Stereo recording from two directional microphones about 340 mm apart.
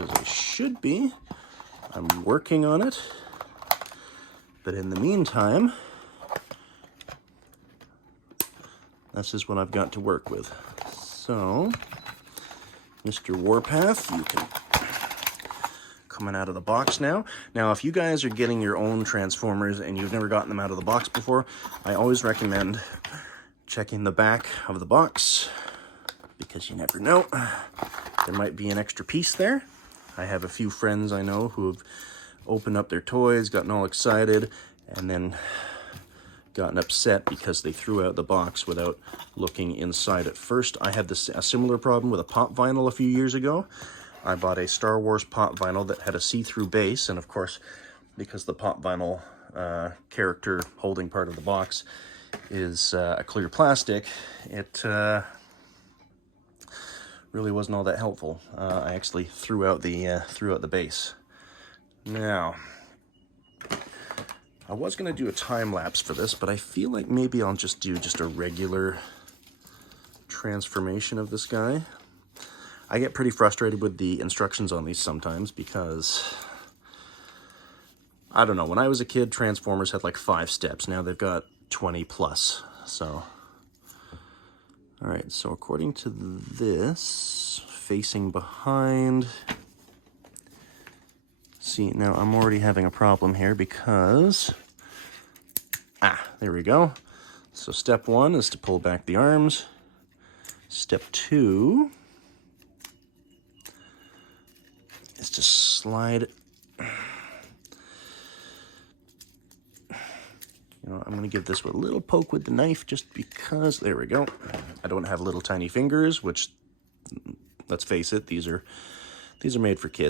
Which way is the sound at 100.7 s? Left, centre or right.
Right.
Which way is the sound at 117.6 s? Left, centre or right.
Centre.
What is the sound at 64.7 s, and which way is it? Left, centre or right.
Speech, centre.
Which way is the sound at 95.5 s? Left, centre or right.
Right.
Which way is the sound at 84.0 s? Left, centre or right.
Centre.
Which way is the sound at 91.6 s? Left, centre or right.
Centre.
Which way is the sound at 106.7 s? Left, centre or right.
Right.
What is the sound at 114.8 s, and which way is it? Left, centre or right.
Speech, centre.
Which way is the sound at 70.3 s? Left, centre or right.
Centre.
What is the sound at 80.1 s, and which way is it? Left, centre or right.
Speech, centre.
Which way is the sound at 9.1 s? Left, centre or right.
Centre.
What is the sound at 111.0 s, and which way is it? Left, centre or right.
Speech, centre.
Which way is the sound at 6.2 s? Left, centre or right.
Centre.